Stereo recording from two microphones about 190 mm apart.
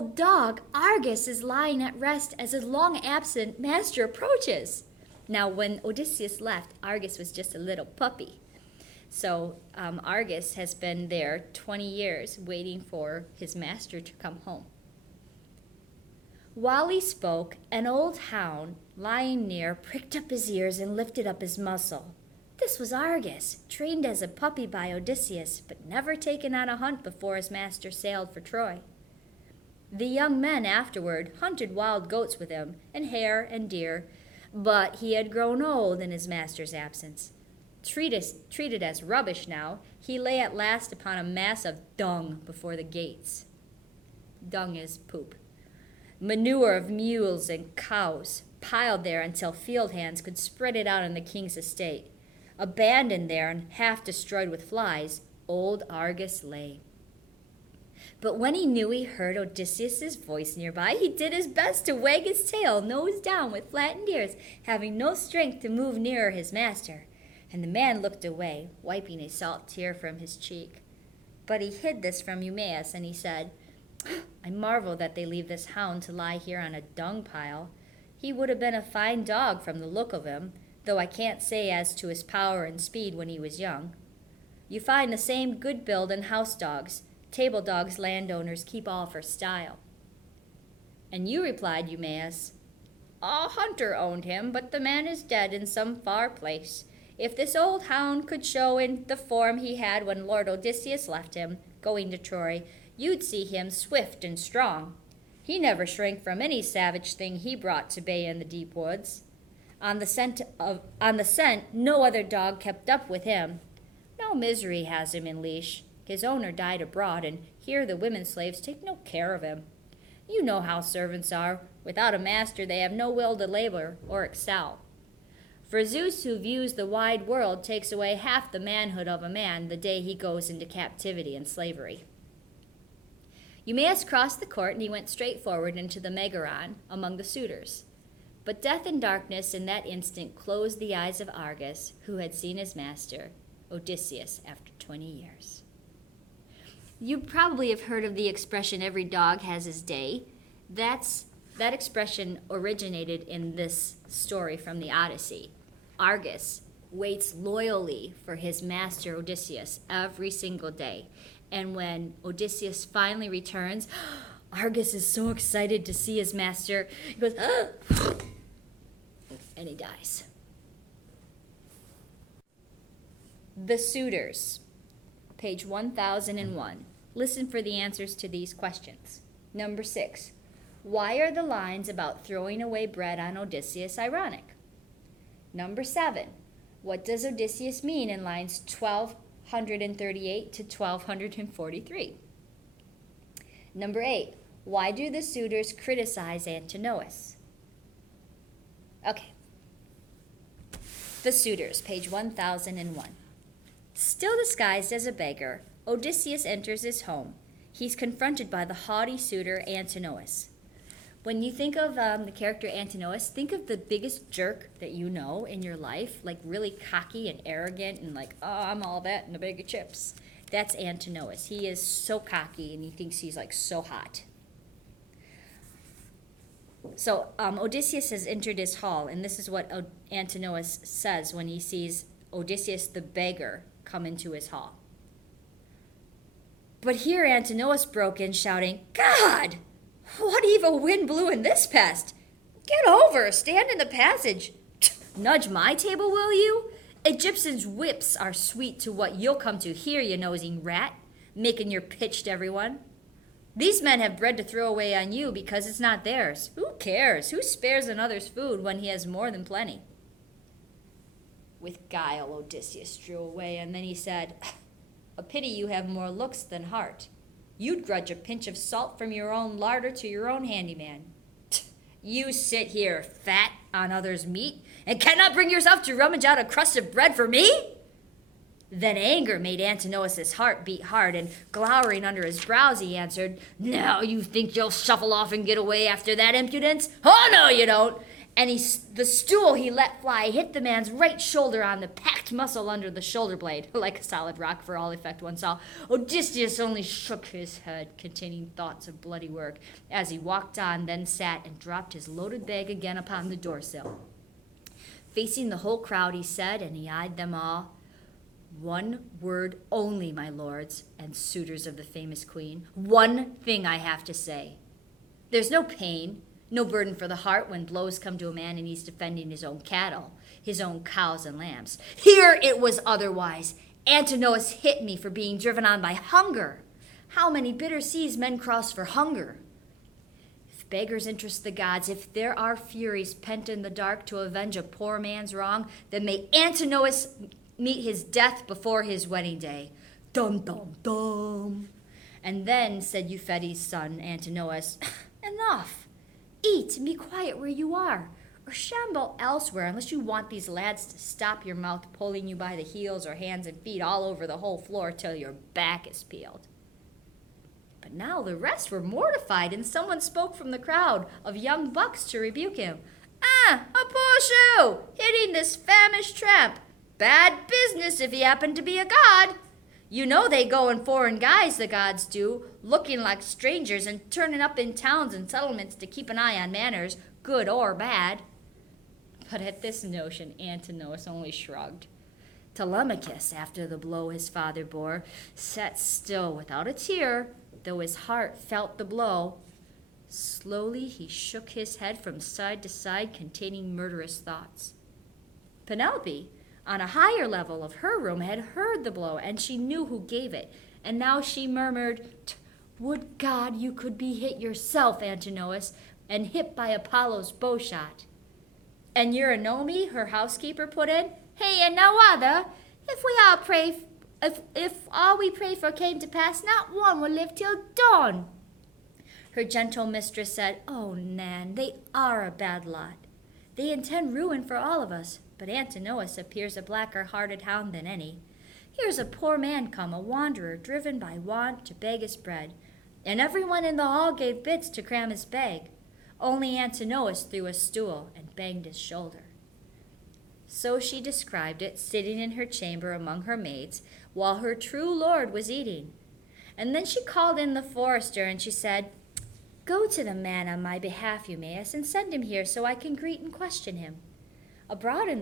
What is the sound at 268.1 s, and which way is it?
A woman's voice, 5° right (ahead or behind).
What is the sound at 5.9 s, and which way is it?
A woman's voice, 5° right (ahead or behind).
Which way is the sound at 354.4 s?
25° right (ahead or behind).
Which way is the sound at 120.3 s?
10° right (ahead or behind).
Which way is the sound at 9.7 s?
5° right (ahead or behind).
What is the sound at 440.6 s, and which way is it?
A woman's voice, 10° right (ahead or behind).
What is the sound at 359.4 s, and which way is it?
A woman's voice, 5° right (ahead or behind).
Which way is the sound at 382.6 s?
10° right (ahead or behind).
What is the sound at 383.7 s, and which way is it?
Speech, 30° right (ahead or behind).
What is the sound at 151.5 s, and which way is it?
A woman's voice, 10° right (ahead or behind).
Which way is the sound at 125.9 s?
10° right (ahead or behind).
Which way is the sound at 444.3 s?
60° right (ahead or behind).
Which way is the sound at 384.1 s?
5° right (ahead or behind).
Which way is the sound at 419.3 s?
5° right (ahead or behind).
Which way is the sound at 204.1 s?
5° right (ahead or behind).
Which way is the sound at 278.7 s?
10° right (ahead or behind).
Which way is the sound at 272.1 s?
10° right (ahead or behind).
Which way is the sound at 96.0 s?
5° right (ahead or behind).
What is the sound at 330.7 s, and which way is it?
A woman's voice, 5° right (ahead or behind).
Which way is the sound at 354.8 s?
5° right (ahead or behind).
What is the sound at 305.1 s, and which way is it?
A woman's voice, 5° right (ahead or behind).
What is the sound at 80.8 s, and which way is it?
A woman's voice, 5° right (ahead or behind).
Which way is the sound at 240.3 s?
5° right (ahead or behind).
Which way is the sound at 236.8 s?
10° right (ahead or behind).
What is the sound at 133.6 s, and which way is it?
A woman's voice, 10° right (ahead or behind).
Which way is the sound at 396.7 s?
5° right (ahead or behind).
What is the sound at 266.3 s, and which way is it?
A woman's voice, 10° right (ahead or behind).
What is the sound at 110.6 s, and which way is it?
A woman's voice, 10° right (ahead or behind).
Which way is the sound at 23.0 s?
5° right (ahead or behind).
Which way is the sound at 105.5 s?
5° right (ahead or behind).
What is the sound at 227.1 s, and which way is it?
A woman's voice, 5° right (ahead or behind).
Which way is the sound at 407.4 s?
10° right (ahead or behind).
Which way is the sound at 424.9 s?
10° right (ahead or behind).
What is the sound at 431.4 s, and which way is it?
A woman's voice, 15° right (ahead or behind).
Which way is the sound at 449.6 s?
5° right (ahead or behind).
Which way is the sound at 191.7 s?
Centre (ahead or behind).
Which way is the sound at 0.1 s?
5° right (ahead or behind).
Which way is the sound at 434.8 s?
10° right (ahead or behind).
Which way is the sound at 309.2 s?
25° right (ahead or behind).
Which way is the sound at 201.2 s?
5° right (ahead or behind).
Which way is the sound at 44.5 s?
5° right (ahead or behind).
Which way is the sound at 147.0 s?
10° right (ahead or behind).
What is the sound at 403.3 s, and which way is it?
Speech, 10° right (ahead or behind).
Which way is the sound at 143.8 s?
10° right (ahead or behind).